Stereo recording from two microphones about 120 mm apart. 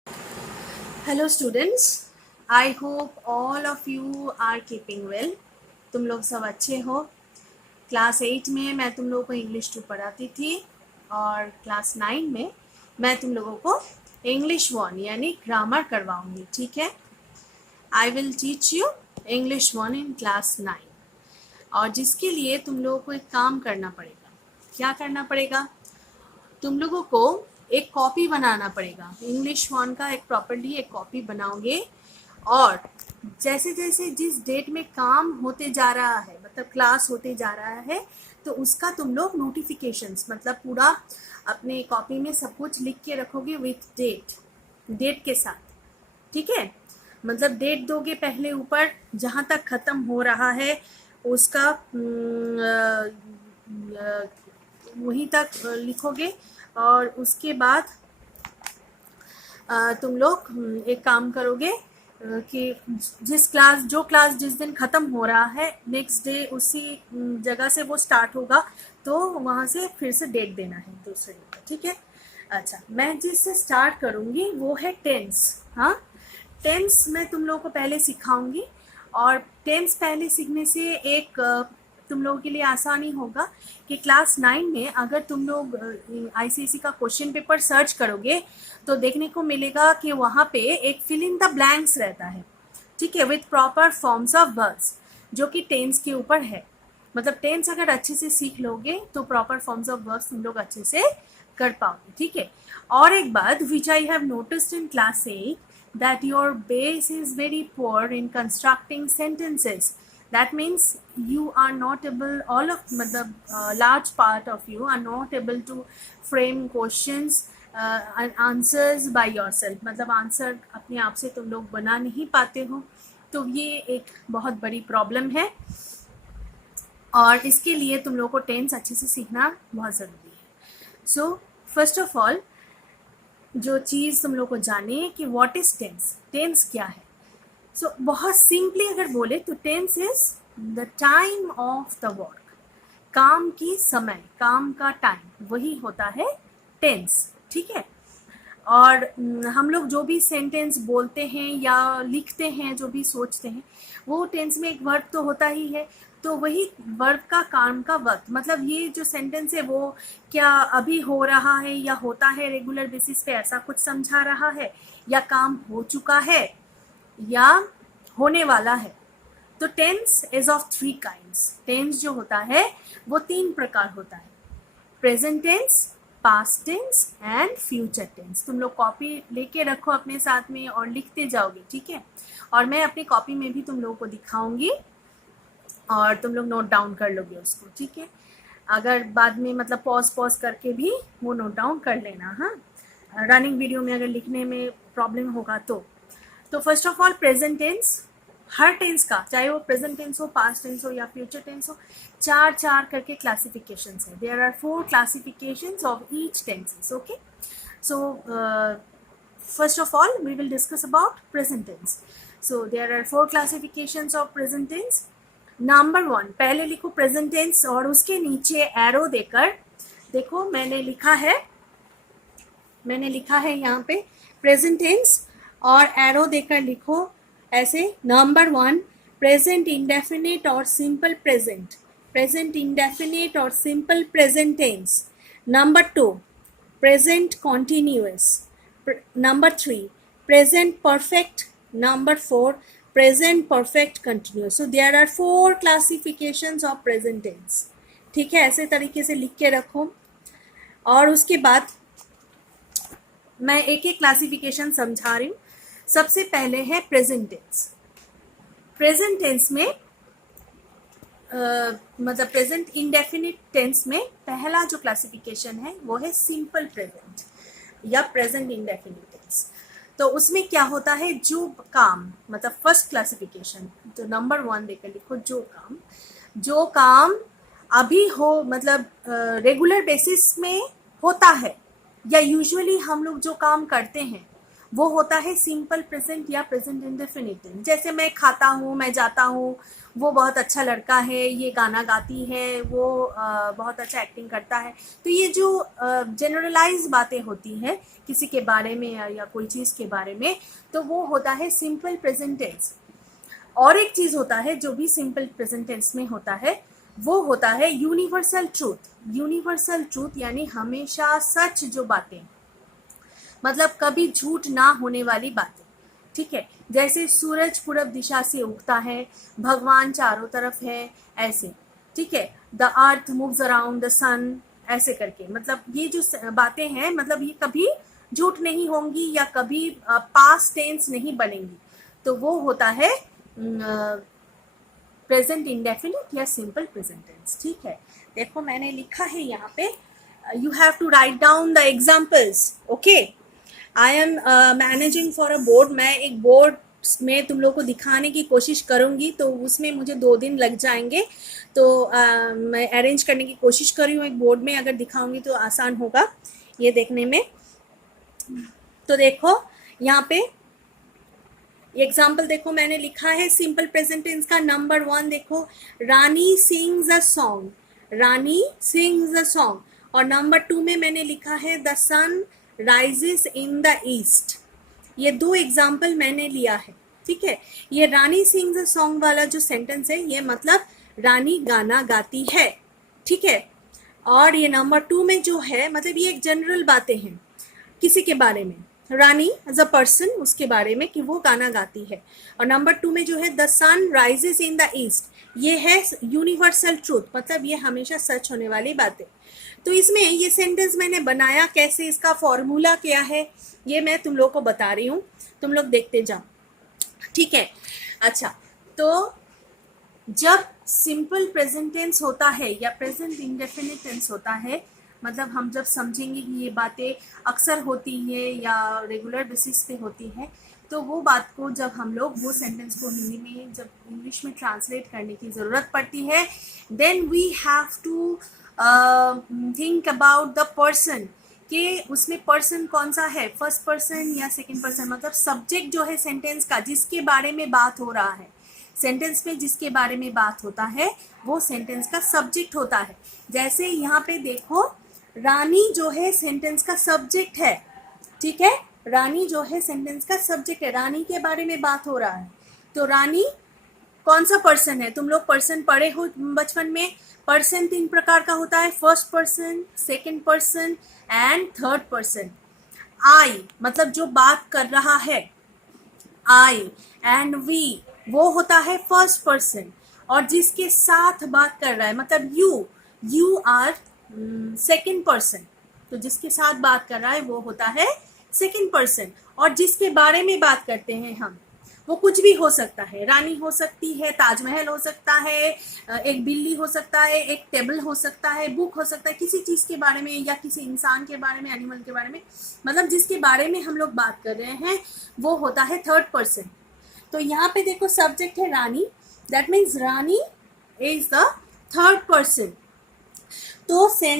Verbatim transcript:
Hello students, I hope all of you are keeping well. तुम लोग सब अच्छे हो। क्लास एट में मैं तुम लोगों को इंग्लिश टू पढ़ाती थी और क्लास नाइन में मैं तुम लोगों को इंग्लिश वन यानी ग्रामर करवाऊंगी, ठीक है। I will teach you English one in class nine, और जिसके लिए तुम लोगों को एक काम करना पड़ेगा। क्या करना पड़ेगा? तुम लोगों को एक कॉपी बनाना पड़ेगा। इंग्लिश वन का एक प्रॉपर्ली एक कॉपी बनाओगे, और जैसे जैसे जिस डेट में काम होते जा रहा है, मतलब क्लास होते जा रहा है, तो उसका तुम लोग नोटिफिकेशंस मतलब पूरा अपने कॉपी में सब कुछ लिख के रखोगे विथ डेट, डेट के साथ, ठीक है। मतलब डेट दोगे पहले ऊपर, जहाँ तक ख़त्म हो रहा है उसका वहीं तक लिखोगे, और उसके बाद तुम लोग एक काम करोगे कि जिस क्लास जो क्लास जिस दिन ख़त्म हो रहा है नेक्स्ट डे उसी जगह से वो स्टार्ट होगा, तो वहाँ से फिर से डेट देना है दूसरे दिन का, ठीक है। अच्छा, मैं जिससे स्टार्ट करूँगी वो है टेंस। हाँ, टेंस मैं तुम लोगों को पहले सिखाऊंगी, और टेंस पहले सीखने से एक तुम लोगों के लिए आसानी होगा कि क्लास नाइन में अगर तुम लोग आईसीएसई का क्वेश्चन पेपर सर्च करोगे तो देखने को मिलेगा कि वहाँ पे एक फिल इन द ब्लैंक्स रहता है, ठीक है, with proper forms of verbs, जो कि टेंस के ऊपर है। मतलब टेंस अगर अच्छे से सीख लोगे तो प्रॉपर फॉर्म्स ऑफ वर्ब्स तुम लोग अच्छे से कर पाओगे, ठीक है। और एक बात विच I have noticed in class eight, that your base is very poor in constructing sentences. That means you are not able, all of the uh, large part of you are not able to frame questions uh, and answers by yourself. मतलब answer अपने आप से तुम लोग बना नहीं पाते हो, तो ये एक बहुत बड़ी प्रॉब्लम है, और इसके लिए तुम लोग को टेंस अच्छे से सीखना बहुत ज़रूरी है। सो फर्स्ट ऑफ ऑल जो चीज़ तुम लोग को जाने कि व्हाट इज़ टेंस, टेंस क्या है। सो so, बहुत सिंपली अगर बोले तो tense is the time of the work, काम की समय, काम का टाइम, वही होता है टेंस, ठीक है। और हम लोग जो भी सेंटेंस बोलते हैं या लिखते हैं, जो भी सोचते हैं, वो टेंस में एक वर्ब तो होता ही है, तो वही वर्ब का काम का वक्त, मतलब ये जो सेंटेंस है वो क्या अभी हो रहा है या होता है रेगुलर बेसिस पे, ऐसा कुछ समझा रहा है, या काम हो चुका है या होने वाला है। तो tense is of three kinds. Tense जो होता है वो तीन प्रकार होता है, present tense, past tense and future tense. तुम लोग कॉपी लेके रखो अपने साथ में और लिखते जाओगे, ठीक है। और मैं अपनी कॉपी में भी तुम लोगों को दिखाऊंगी और तुम लोग नोट डाउन कर लोगे उसको, ठीक है। अगर बाद में मतलब पॉज पॉज करके भी वो नोट डाउन कर लेना। हाँ, रनिंग वीडियो में अगर लिखने में प्रॉब्लम होगा तो तो first of all present tense, her tense का, चाहे वो प्रेजेंट टेंस हो, पास्ट टेंस हो या फ्यूचर टेंस हो, चार चार करके क्लासिफिकेशंस है। There are four classifications of each tenses, okay. So first of all we will discuss about present tense. So there are four classifications of present tense. Number one, पहले लिखो present tense और उसके नीचे arrow देकर देखो, मैंने लिखा है मैंने लिखा है यहाँ पे प्रेजेंट टेंस, और एरो देकर लिखो ऐसे। नंबर वन, प्रेजेंट इंडेफिनिट और सिंपल प्रेजेंट, प्रेजेंट इंडेफिनिट और simple present tense. Number two, present continuous. Number three, present perfect. Number four, present perfect continuous. So there are four classifications of present tense, ठीक है। ऐसे तरीके से लिख के रखो। और उसके बाद मैं एक एक क्लासिफिकेशन समझा रही हूँ। सबसे पहले है प्रेजेंट टेंस। प्रेजेंट टेंस में uh, मतलब प्रेजेंट इंडेफिनिट टेंस में पहला जो क्लासिफिकेशन है वो है सिंपल प्रेजेंट या प्रेजेंट इंडेफिनिट टेंस। तो उसमें क्या होता है, जो काम, मतलब फर्स्ट क्लासिफिकेशन तो नंबर वन देकर लिखो, जो काम जो काम अभी हो, मतलब रेगुलर uh, बेसिस में होता है या यूजुअली हम लोग जो काम करते हैं वो होता है सिंपल प्रेजेंट या प्रेजेंट इंडेफिनिट टेंस। जैसे मैं खाता हूँ, मैं जाता हूँ, वो बहुत अच्छा लड़का है, ये गाना गाती है, वो आ, बहुत अच्छा एक्टिंग करता है। तो ये जो जनरलाइज बातें होती हैं किसी के बारे में या, या कोई चीज़ के बारे में, तो वो होता है सिंपल प्रेजेंट टेंस। और एक चीज़ होता है जो भी सिंपल प्रेजेंट टेंस में होता है, वो होता है यूनिवर्सल ट्रूथ। यूनिवर्सल ट्रूथ यानी हमेशा सच जो बातें, मतलब कभी झूठ ना होने वाली बातें, ठीक है। जैसे सूरज पूरब दिशा से उगता है, भगवान चारों तरफ है, ऐसे, ठीक है। The earth moves around the सन, ऐसे करके, मतलब ये जो बातें हैं, मतलब ये कभी झूठ नहीं होंगी या कभी पास्ट टेंस नहीं बनेंगी। तो वो होता है प्रेजेंट इंडेफिनिट या सिंपल प्रेजेंट टेंस, ठीक है। देखो मैंने लिखा है यहाँ पे, you have to write down the examples, okay. I am managing for a board. मैं एक बोर्ड में तुम लोग को दिखाने की कोशिश करूँगी, तो उसमें मुझे दो दिन लग जाएंगे। तो uh, मैं अरेंज करने की कोशिश कर रही हूँ एक बोर्ड में, अगर दिखाऊंगी तो आसान होगा ये देखने में। तो देखो यहाँ पे एग्जाम्पल देखो, मैंने लिखा है सिंपल प्रेजेंट टेंस का नंबर वन देखो, रानी sings a song, Rani sings a song. और नंबर टू में मैंने लिखा है the sun rises in the east. ये दो एग्जाम्पल मैंने लिया है, ठीक है। ये रानी सिंग्स अ सॉन्ग वाला जो सेंटेंस है, ये मतलब रानी गाना गाती है, ठीक है। और ये नंबर टू में जो है, मतलब ये एक जनरल बातें हैं किसी के बारे में, रानी एज अ पर्सन, उसके बारे में कि वो गाना गाती है। और नंबर टू में जो है the sun rises in the east, ये है यूनिवर्सल ट्रूथ, मतलब ये हमेशा सच होने वाली बातें। तो इसमें ये सेंटेंस मैंने बनाया कैसे, इसका फॉर्मूला क्या है, ये मैं तुम लोग को बता रही हूँ, तुम लोग देखते जाओ, ठीक है। अच्छा, तो जब सिंपल प्रेजेंट टेंस होता है या प्रेजेंट इंडेफिनिट टेंस होता है, मतलब हम जब समझेंगे कि ये बातें अक्सर होती है या रेगुलर बेसिस पे होती है, तो वो बात को जब हम लोग वो सेंटेंस को हिंदी में जब इंग्लिश में ट्रांसलेट करने की ज़रूरत पड़ती है, then we have to think about the person, कि उसमें पर्सन कौन सा है, फर्स्ट पर्सन या सेकंड पर्सन, मतलब सब्जेक्ट जो है सेंटेंस का, जिसके बारे में बात हो रहा है, सेंटेंस में जिसके बारे में बात होता है वो सेंटेंस का सब्जेक्ट होता है। जैसे यहाँ पे देखो, रानी जो है सेंटेंस का सब्जेक्ट है, ठीक है। रानी जो है सेंटेंस का सब्जेक्ट है, रानी के बारे में बात हो रहा है। तो रानी कौन सा पर्सन है, तुम लोग पर्सन पढ़े हो बचपन में। पर्सन तीन प्रकार का होता है, first person, second person and third person. आई मतलब जो बात कर रहा है, आई एंड वी वो होता है फर्स्ट पर्सन, और जिसके साथ बात कर रहा है मतलब you, you are second person, तो जिसके साथ बात कर रहा है वो होता है सेकंड पर्सन। और जिसके बारे में बात करते हैं हम, वो कुछ भी हो सकता है, रानी हो सकती है, ताजमहल हो सकता है, एक बिल्ली हो सकता है, एक टेबल हो सकता है, बुक हो सकता है, किसी चीज़ के बारे में या किसी इंसान के बारे में, एनिमल के बारे में, मतलब जिसके बारे में हम लोग बात कर रहे हैं वो होता है थर्ड पर्सन। तो यहाँ पे देखो सब्जेक्ट है रानी, that means Rani is the third person. तो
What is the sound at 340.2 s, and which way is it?
A woman's voice, 30° right (ahead or behind).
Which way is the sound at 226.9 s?
30° right (ahead or behind).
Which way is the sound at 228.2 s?
90° right.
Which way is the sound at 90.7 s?
40° right (ahead or behind).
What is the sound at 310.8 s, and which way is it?
A woman's voice, 30° right (ahead or behind).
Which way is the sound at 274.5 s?
20° right (ahead or behind).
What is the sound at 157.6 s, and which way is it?
A woman's voice, 15° right (ahead or behind).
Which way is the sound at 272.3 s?
10° right (ahead or behind).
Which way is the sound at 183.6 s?
15° right (ahead or behind).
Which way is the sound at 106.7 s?
50° right (ahead or behind).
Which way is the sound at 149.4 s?
15° right (ahead or behind).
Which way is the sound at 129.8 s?
10° right (ahead or behind).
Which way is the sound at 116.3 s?
35° right (ahead or behind).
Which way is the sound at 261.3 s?
40° right (ahead or behind).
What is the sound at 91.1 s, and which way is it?
A woman's voice, 20° right (ahead or behind).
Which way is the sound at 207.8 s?
15° right (ahead or behind).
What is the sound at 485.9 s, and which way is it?
A woman's voice, 30° right (ahead or behind).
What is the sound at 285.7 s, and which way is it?
A woman's voice, 15° right (ahead or behind).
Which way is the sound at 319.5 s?
10° right (ahead or behind).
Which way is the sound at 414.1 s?
15° right (ahead or behind).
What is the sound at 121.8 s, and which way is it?
A woman's voice, 35° right (ahead or behind).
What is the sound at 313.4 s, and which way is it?
A woman's voice, 10° right (ahead or behind).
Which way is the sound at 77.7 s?
30° right (ahead or behind).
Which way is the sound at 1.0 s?
Centre (ahead or behind).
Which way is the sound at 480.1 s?
55° right (ahead or behind).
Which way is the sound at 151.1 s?
35° right (ahead or behind).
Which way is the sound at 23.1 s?
10° right (ahead or behind).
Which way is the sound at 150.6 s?
15° right (ahead or behind).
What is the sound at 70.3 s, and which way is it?
A woman's voice, 25° right (ahead or behind).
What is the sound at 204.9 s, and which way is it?
Speech, 15° right (ahead or behind).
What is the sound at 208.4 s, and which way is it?
A woman's voice, 30° right (ahead or behind).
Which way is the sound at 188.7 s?
15° right (ahead or behind).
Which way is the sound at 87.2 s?
30° right (ahead or behind).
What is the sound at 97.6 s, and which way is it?
A woman's voice, 20° right (ahead or behind).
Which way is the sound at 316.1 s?
15° right (ahead or behind).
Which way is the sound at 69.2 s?
15° right (ahead or behind).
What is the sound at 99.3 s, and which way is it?
A woman's voice, 30° right (ahead or behind).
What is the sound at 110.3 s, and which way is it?
A woman's voice, 30° right (ahead or behind).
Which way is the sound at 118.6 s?
10° right (ahead or behind).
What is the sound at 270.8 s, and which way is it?
A woman's voice, 30° right (ahead or behind).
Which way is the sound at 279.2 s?
15° right (ahead or behind).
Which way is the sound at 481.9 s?
30° right (ahead or behind).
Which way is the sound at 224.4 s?
65° right (ahead or behind).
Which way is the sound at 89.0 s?
40° right (ahead or behind).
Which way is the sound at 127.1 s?
25° right (ahead or behind).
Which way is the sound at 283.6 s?
20° right (ahead or behind).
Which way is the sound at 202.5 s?
20° right (ahead or behind).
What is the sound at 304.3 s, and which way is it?
A woman's voice, 30° right (ahead or behind).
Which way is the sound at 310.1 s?
20° right (ahead or behind).